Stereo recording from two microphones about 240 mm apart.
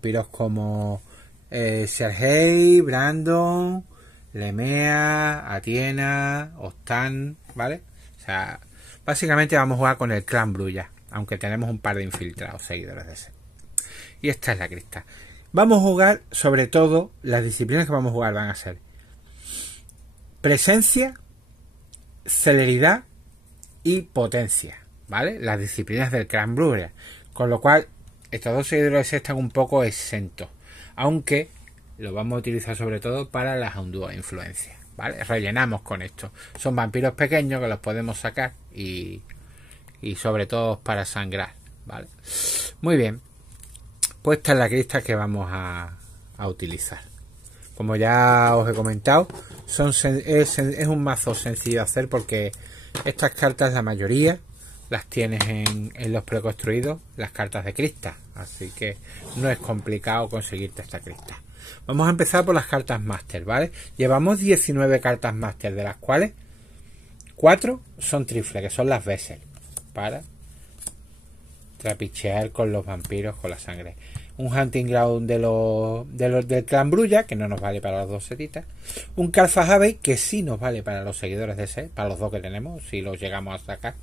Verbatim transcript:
Piros como eh, Sergei, Brandon, Lemea, Atiena, Ostan, ¿vale? O sea, básicamente vamos a jugar con el clan Brulla, aunque tenemos un par de infiltrados seguidores de ese. Y esta es la crista. Vamos a jugar, sobre todo, las disciplinas que vamos a jugar van a ser presencia, celeridad y potencia, ¿vale? Las disciplinas del clan Brulla. Con lo cual, estos dos seguidores están un poco exentos. Aunque lo vamos a utilizar sobre todo para las Unduo influencias, ¿vale? Rellenamos con esto. Son vampiros pequeños que los podemos sacar y, y sobre todo para sangrar, ¿vale? Muy bien. Pues esta es la crista que vamos a, a utilizar. Como ya os he comentado, son, es, es un mazo sencillo de hacer porque estas cartas, la mayoría, las tienes en, en los preconstruidos, las cartas de crista. Así que no es complicado conseguirte esta crista. Vamos a empezar por las cartas máster, ¿vale? Llevamos diecinueve cartas máster, de las cuales cuatro son trifles, que son las Vessel, para trapichear con los vampiros con la sangre. Un Hunting Ground de los, de los del clan Brulla, que no nos vale para las dos setitas. Un Kalfajave, que sí nos vale para los seguidores de ese, para los dos que tenemos, si los llegamos a sacar.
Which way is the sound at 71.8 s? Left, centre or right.
Centre.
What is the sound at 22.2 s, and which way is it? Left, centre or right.
Speech, centre.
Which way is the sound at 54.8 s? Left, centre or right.
Centre.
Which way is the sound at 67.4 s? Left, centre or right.
Centre.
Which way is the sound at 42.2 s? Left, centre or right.
Centre.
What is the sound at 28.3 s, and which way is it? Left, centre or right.
Speech, centre.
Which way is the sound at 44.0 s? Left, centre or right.
Centre.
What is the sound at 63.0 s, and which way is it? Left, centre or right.
Speech, centre.